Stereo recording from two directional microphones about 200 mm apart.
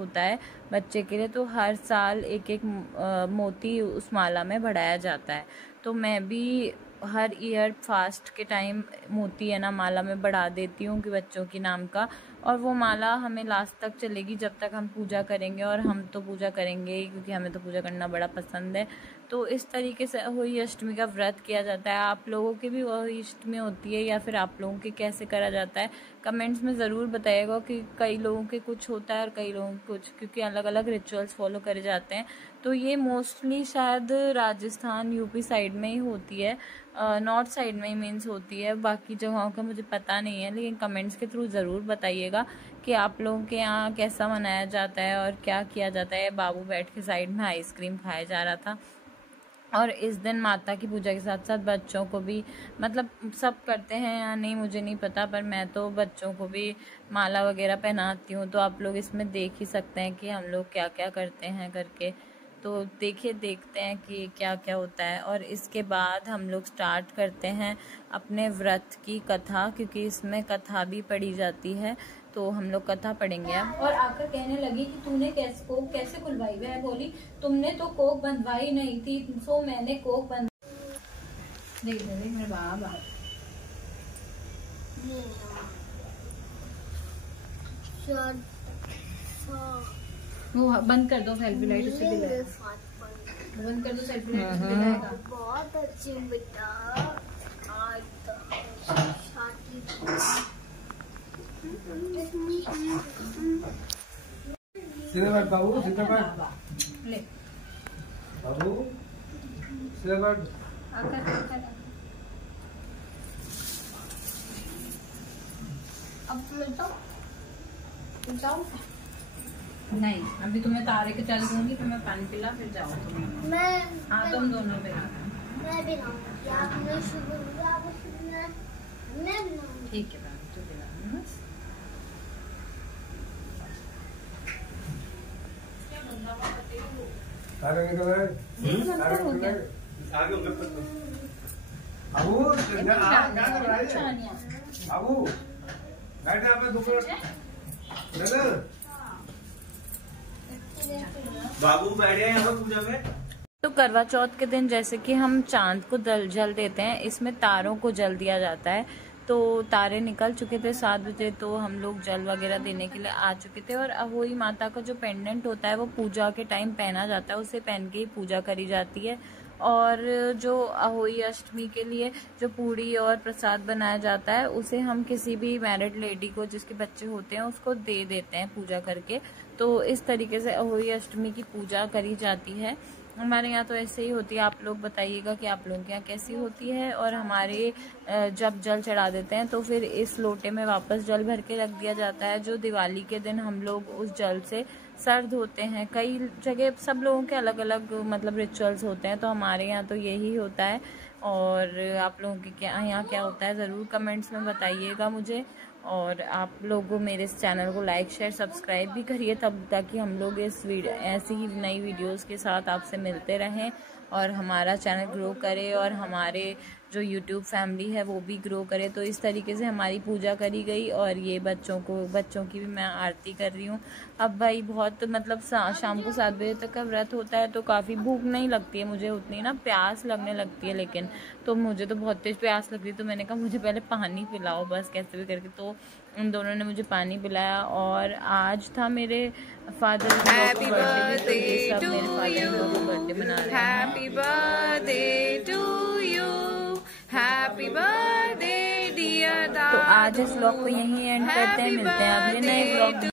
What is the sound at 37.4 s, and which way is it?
A woman's voice, 10° right (ahead or behind).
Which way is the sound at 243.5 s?
5° left (ahead or behind).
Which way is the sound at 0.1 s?
5° right (ahead or behind).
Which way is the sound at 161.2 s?
10° right (ahead or behind).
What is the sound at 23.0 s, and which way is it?
A woman's voice, centre (ahead or behind).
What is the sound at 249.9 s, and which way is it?
Speech, 20° right (ahead or behind).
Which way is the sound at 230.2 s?
5° right (ahead or behind).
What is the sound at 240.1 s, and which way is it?
Speech, 10° left (ahead or behind).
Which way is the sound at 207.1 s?
15° right (ahead or behind).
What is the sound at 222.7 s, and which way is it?
A woman's voice, 10° right (ahead or behind).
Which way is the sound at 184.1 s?
15° right (ahead or behind).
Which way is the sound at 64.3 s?
Centre (ahead or behind).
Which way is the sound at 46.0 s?
Centre (ahead or behind).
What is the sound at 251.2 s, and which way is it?
Speech, 5° left (ahead or behind).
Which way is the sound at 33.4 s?
15° right (ahead or behind).